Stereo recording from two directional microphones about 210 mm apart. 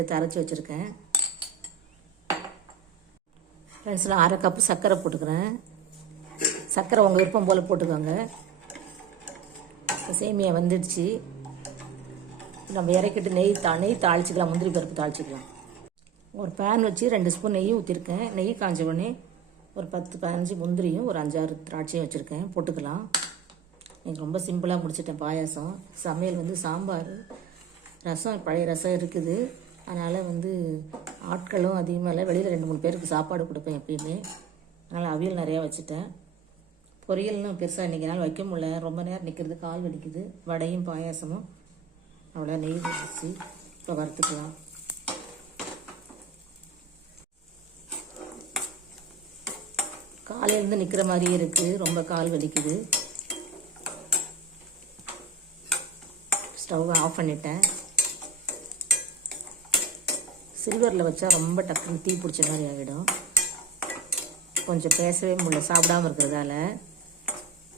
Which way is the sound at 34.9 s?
30° right (ahead or behind).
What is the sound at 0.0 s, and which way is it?
Speech, 40° right (ahead or behind).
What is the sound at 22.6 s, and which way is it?
A woman's voice, 35° right (ahead or behind).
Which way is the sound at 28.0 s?
45° right (ahead or behind).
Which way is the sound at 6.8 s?
40° right (ahead or behind).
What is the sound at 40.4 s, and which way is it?
A woman's voice, 35° right (ahead or behind).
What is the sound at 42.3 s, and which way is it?
A woman's voice, 35° right (ahead or behind).